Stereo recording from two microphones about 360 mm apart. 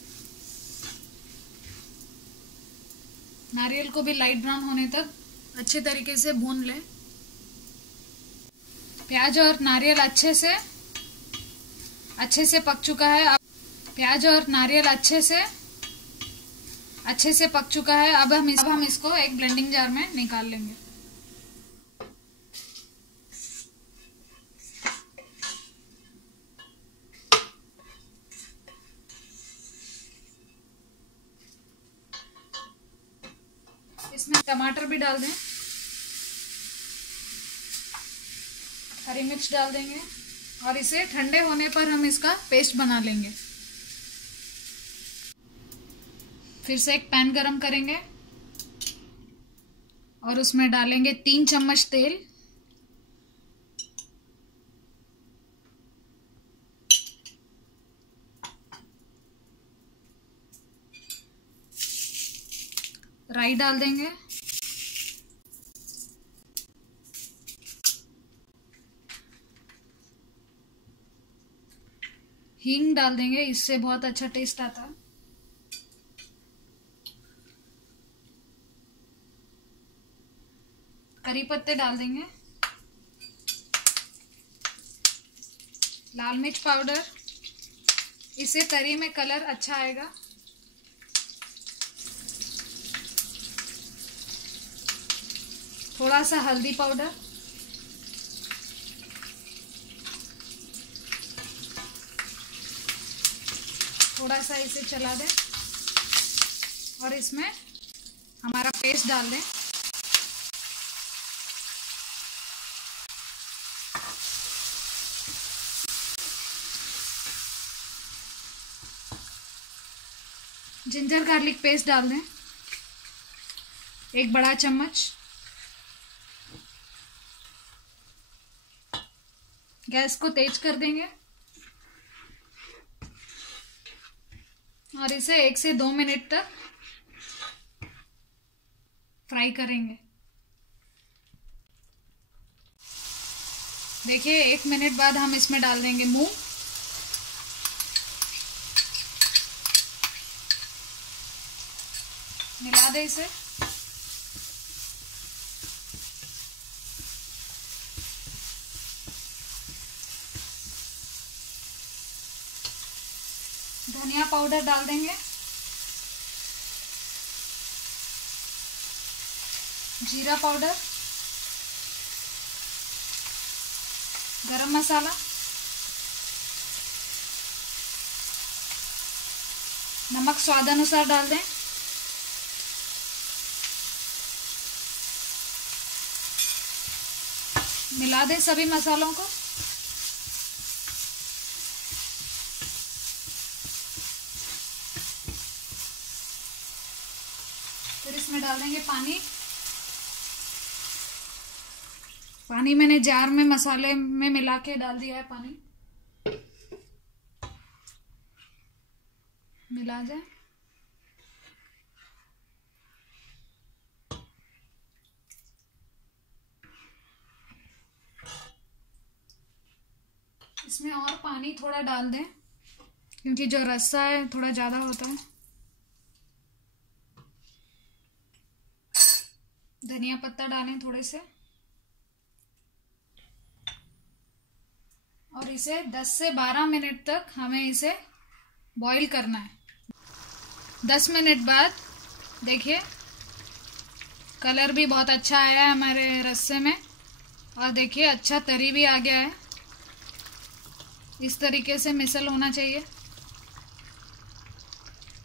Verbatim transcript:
नारियल को भी लाइट ब्राउन होने तक अच्छे तरीके से भून लें। प्याज और नारियल अच्छे से अच्छे से पक चुका है। अब प्याज और नारियल अच्छे से अच्छे से पक चुका है। अब हम इस, अब हम इसको एक ब्लेंडिंग जार में निकाल लेंगे। इसमें टमाटर भी डाल दें, हरी मिर्च डाल देंगे और इसे ठंडे होने पर हम इसका पेस्ट बना लेंगे। फिर से एक पैन गरम करेंगे और उसमें डालेंगे तीन चम्मच तेल। राई डाल देंगे, हींग डाल देंगे, इससे बहुत अच्छा टेस्ट आता है। करी पत्ते डाल देंगे, लाल मिर्च पाउडर, इससे करी में कलर अच्छा आएगा। थोड़ा सा हल्दी पाउडर, थोड़ा सा इसे चला दें और इसमें हमारा पेस्ट डाल दें। जिंजर गार्लिक पेस्ट डाल दें, एक बड़ा चम्मच। गैस को तेज कर देंगे और इसे एक से दो मिनट तक फ्राई करेंगे। देखिए एक मिनट बाद हम इसमें डाल देंगे मूंग, मिला दें इसे। धनिया पाउडर डाल देंगे, जीरा पाउडर, गरम मसाला, नमक स्वाद अनुसार डाल दें। मिला दें सभी मसालों को। फिर इसमें डाल देंगे पानी। पानी मैंने जार में मसाले में मिला के डाल दिया है पानी। मिला जाए। इसमें और पानी थोड़ा डाल दें क्योंकि जो रस्सा है थोड़ा ज्यादा होता है। धनिया पत्ता डालें थोड़े से और इसे दस से बारह मिनट तक हमें इसे बॉईल करना है। दस मिनट बाद देखिए कलर भी बहुत अच्छा आया है हमारे रस्से में और देखिए अच्छा तरी भी आ गया है। इस तरीके से मिसल होना चाहिए।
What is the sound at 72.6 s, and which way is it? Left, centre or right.
A woman's voice, left.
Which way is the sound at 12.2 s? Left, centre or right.
Left.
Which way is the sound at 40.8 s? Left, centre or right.
Left.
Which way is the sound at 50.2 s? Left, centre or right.
Left.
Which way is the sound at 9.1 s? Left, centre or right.
Left.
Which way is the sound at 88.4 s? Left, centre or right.
Left.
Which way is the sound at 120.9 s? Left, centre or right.
Left.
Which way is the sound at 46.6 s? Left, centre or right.
Left.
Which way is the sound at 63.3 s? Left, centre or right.
Left.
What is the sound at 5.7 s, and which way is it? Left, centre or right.
Speech, centre.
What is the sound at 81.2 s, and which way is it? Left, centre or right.
A woman's voice, left.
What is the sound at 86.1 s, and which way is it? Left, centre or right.
A woman's voice, left.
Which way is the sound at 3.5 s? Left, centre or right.
Left.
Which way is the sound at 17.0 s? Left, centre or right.
Left.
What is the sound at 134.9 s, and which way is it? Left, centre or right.
A woman's voice, left.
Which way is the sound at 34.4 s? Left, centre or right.
Left.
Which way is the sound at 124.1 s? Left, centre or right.
Left.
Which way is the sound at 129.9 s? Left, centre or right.
Left.